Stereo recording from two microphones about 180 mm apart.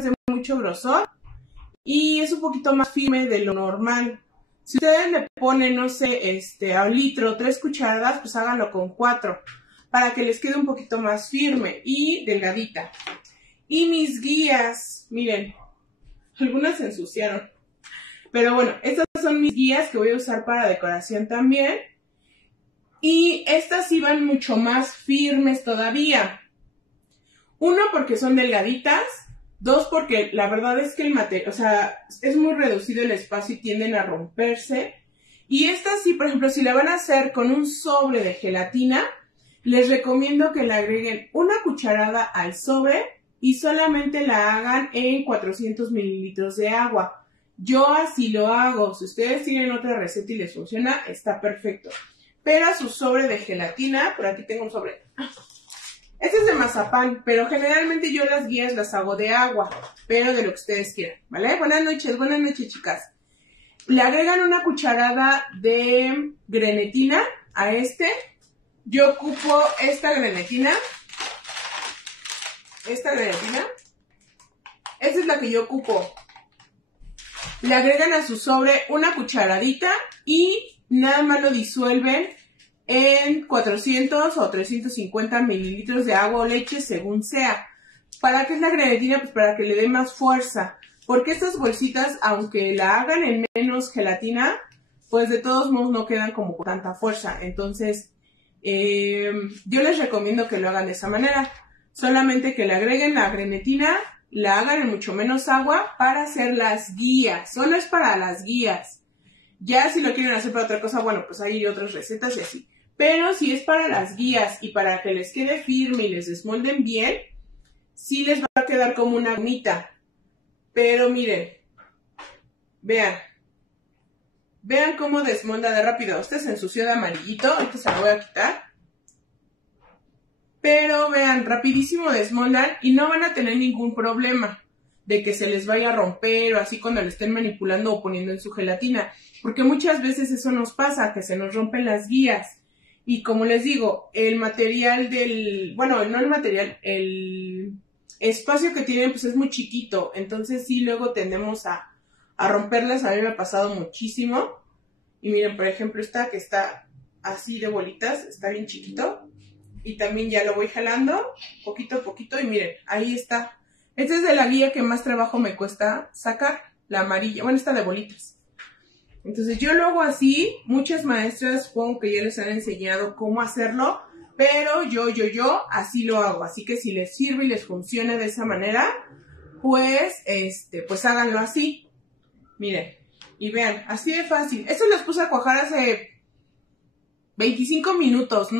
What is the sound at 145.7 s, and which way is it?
Speech, 15° right (ahead or behind).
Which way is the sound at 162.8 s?
20° right (ahead or behind).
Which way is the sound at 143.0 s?
10° right (ahead or behind).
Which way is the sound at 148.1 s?
15° right (ahead or behind).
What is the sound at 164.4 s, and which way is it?
Speech, 15° right (ahead or behind).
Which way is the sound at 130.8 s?
15° right (ahead or behind).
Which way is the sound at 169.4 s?
15° right (ahead or behind).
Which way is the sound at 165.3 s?
20° right (ahead or behind).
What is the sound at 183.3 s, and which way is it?
Speech, 15° right (ahead or behind).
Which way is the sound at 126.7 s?
20° right (ahead or behind).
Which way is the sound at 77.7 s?
20° right (ahead or behind).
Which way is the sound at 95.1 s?
15° right (ahead or behind).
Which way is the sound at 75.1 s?
15° right (ahead or behind).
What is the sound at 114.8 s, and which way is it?
Speech, 20° right (ahead or behind).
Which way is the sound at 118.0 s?
20° right (ahead or behind).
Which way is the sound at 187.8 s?
15° right (ahead or behind).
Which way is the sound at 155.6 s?
15° right (ahead or behind).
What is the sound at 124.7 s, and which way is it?
Speech, 15° right (ahead or behind).